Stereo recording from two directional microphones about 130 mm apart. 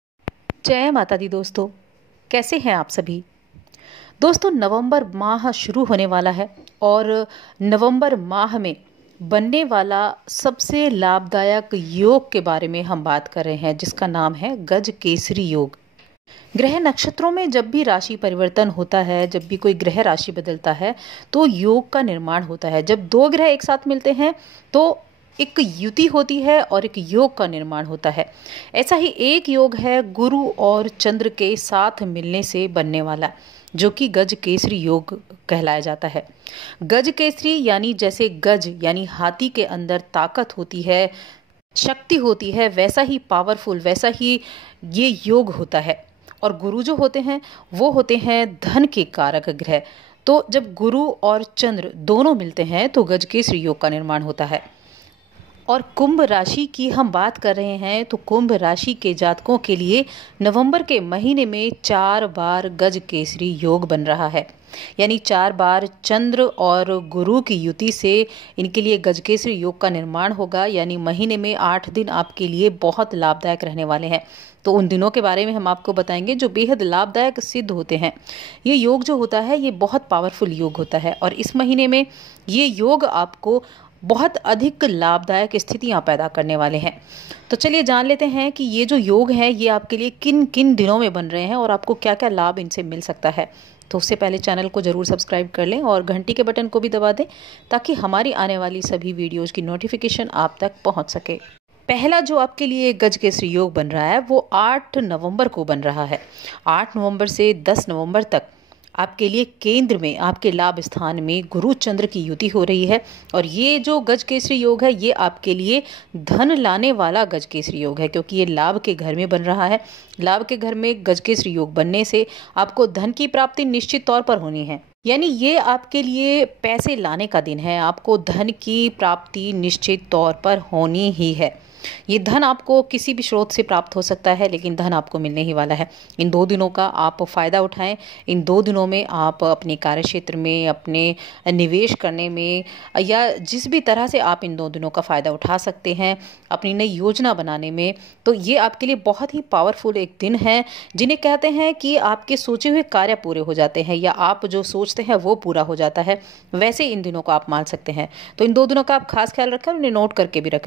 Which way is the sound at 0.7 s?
55° right (ahead or behind).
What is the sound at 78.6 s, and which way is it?
Speech, 35° right (ahead or behind).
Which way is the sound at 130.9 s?
50° right (ahead or behind).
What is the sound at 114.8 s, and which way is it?
Speech, 35° right (ahead or behind).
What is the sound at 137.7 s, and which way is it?
A woman's voice, 40° right (ahead or behind).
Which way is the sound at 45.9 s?
40° right (ahead or behind).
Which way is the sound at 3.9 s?
40° right (ahead or behind).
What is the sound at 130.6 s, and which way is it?
Speech, 35° right (ahead or behind).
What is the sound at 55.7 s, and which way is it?
A woman's voice, 55° right (ahead or behind).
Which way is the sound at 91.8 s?
40° right (ahead or behind).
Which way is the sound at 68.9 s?
35° right (ahead or behind).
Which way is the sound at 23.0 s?
35° right (ahead or behind).